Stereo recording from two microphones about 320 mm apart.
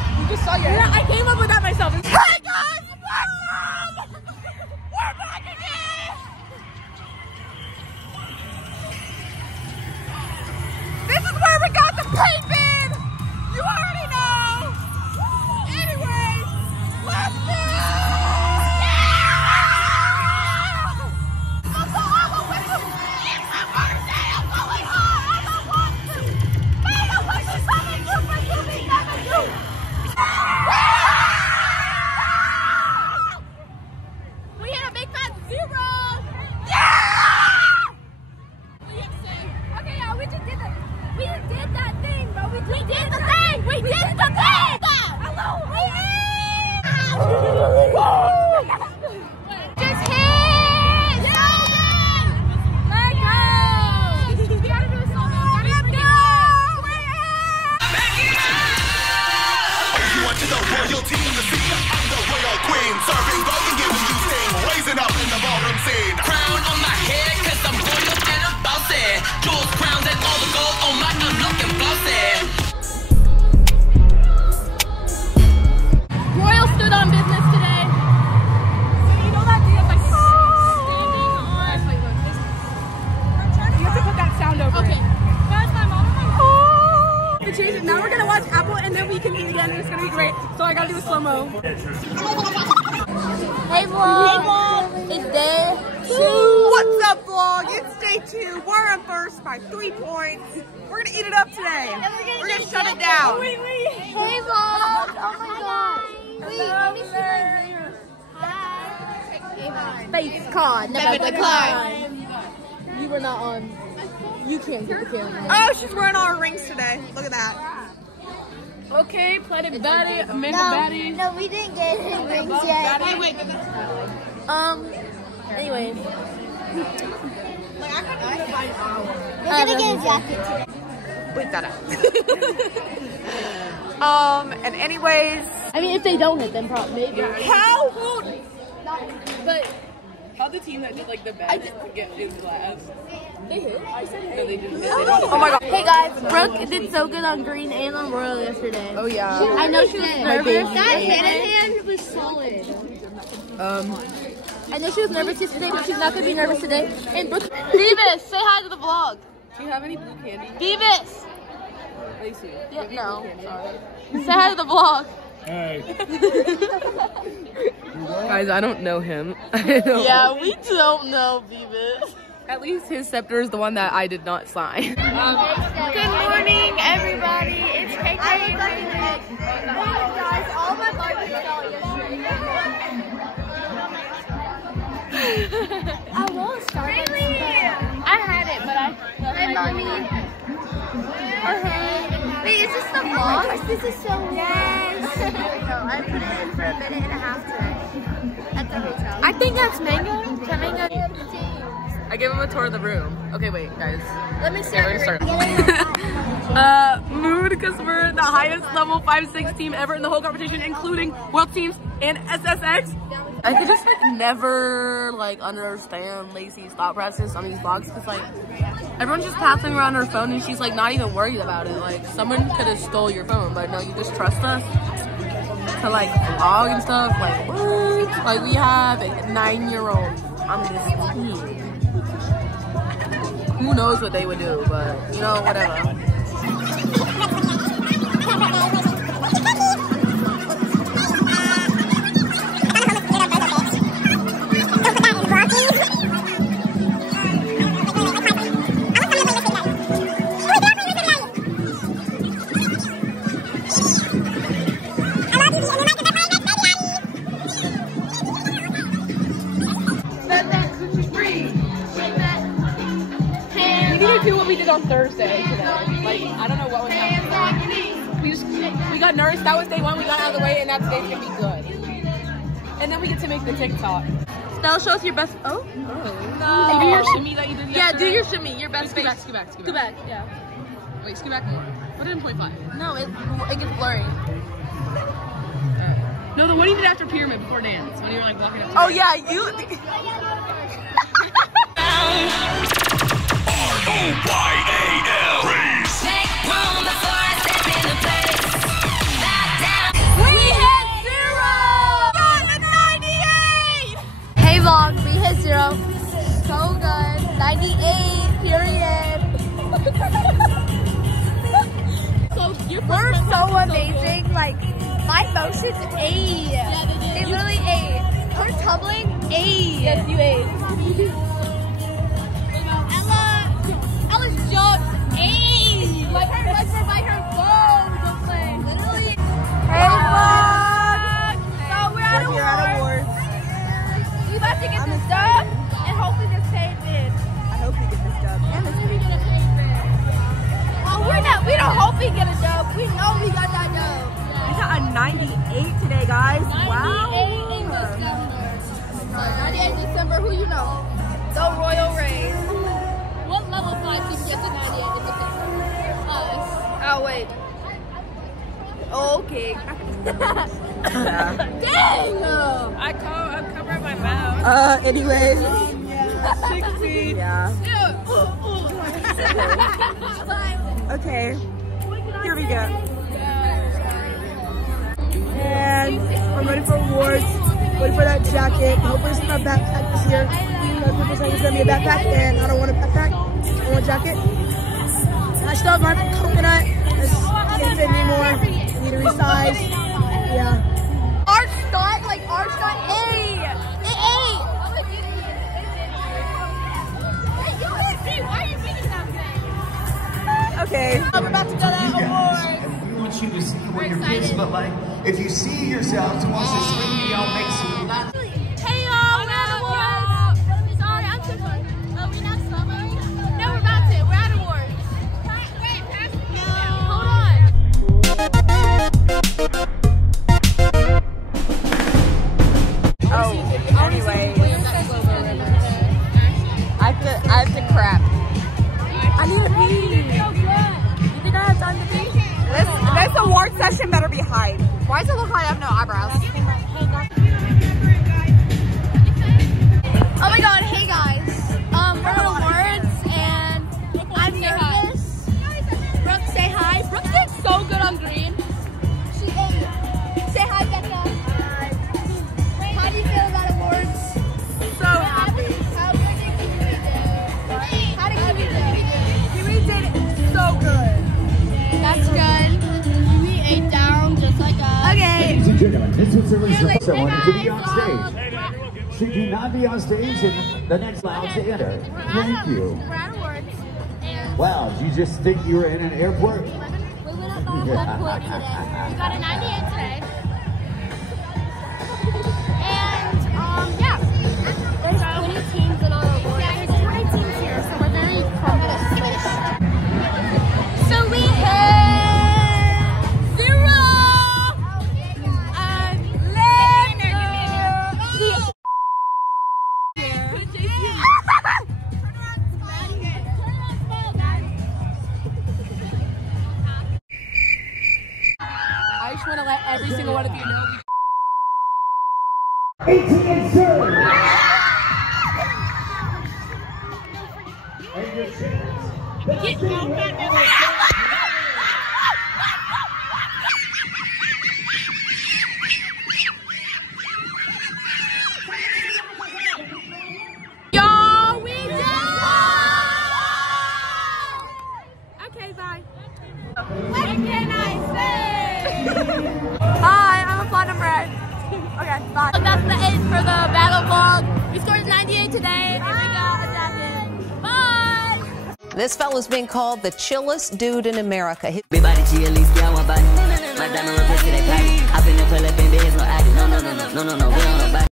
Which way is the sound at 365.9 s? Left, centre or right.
Centre.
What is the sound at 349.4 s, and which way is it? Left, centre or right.
Vehicle, centre.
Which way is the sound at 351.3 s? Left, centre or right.
Centre.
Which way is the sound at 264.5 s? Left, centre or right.
Centre.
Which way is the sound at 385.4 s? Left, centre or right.
Centre.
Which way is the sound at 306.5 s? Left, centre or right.
Centre.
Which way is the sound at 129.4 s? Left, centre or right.
Centre.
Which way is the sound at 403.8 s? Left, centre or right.
Centre.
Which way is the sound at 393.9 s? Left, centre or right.
Centre.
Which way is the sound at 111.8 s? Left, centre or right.
Centre.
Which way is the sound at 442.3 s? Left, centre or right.
Centre.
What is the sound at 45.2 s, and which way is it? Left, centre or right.
Hubbub, centre.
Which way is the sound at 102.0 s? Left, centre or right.
Right.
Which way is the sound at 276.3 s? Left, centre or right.
Left.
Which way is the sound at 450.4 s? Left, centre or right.
Centre.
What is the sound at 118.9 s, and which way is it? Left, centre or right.
A woman's voice, right.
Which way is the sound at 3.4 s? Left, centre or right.
Centre.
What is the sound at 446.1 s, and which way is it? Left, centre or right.
Music, right.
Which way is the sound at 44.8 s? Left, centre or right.
Centre.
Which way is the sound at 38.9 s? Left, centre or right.
Centre.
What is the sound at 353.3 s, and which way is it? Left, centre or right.
Music, centre.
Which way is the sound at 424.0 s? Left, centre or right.
Centre.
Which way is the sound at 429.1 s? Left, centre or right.
Centre.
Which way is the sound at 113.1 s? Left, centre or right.
Centre.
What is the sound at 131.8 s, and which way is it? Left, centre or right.
Speech, right.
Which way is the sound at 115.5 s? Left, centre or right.
Centre.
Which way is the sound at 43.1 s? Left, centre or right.
Centre.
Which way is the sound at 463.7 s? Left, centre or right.
Right.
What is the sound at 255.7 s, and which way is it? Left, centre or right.
Music, centre.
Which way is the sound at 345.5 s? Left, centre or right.
Centre.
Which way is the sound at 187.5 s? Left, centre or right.
Centre.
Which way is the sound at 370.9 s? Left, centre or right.
Centre.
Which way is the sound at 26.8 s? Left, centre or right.
Centre.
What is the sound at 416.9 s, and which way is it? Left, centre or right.
Music, centre.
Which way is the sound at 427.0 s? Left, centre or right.
Centre.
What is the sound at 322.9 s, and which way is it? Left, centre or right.
Music, left.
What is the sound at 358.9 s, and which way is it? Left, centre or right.
Speech, centre.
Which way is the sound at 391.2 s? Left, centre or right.
Centre.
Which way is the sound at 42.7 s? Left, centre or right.
Centre.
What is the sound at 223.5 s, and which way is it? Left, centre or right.
Speech, centre.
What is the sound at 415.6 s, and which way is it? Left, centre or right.
Music, left.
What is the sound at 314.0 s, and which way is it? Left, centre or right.
Music, centre.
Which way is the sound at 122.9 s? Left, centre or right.
Centre.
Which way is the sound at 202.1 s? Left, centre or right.
Centre.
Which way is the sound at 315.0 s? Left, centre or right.
Centre.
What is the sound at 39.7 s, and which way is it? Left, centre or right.
Vehicle, centre.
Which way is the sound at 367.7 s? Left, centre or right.
Left.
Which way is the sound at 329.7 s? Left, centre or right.
Centre.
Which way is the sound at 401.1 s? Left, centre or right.
Centre.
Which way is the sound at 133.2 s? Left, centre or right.
Centre.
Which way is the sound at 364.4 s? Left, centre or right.
Centre.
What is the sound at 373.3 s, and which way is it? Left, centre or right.
Hubbub, right.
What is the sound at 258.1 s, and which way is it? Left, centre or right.
Music, centre.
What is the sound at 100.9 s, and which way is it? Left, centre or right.
A woman's voice, centre.